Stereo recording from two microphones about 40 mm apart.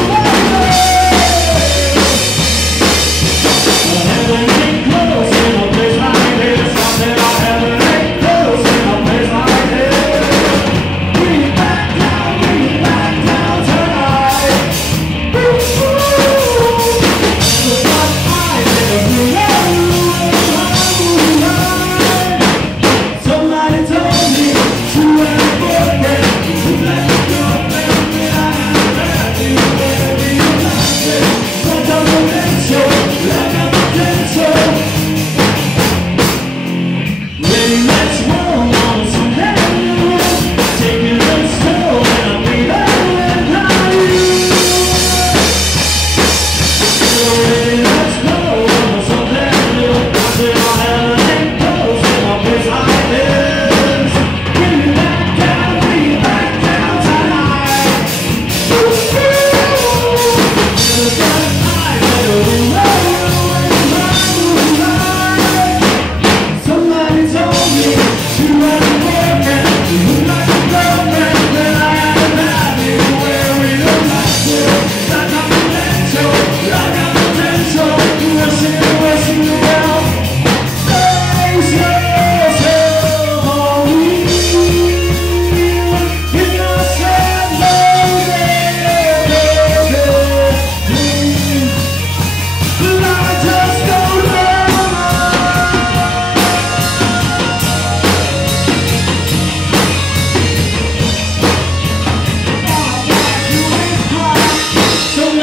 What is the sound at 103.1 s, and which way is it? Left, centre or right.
Music, centre.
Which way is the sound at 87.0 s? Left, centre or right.
Centre.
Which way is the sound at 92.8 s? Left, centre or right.
Centre.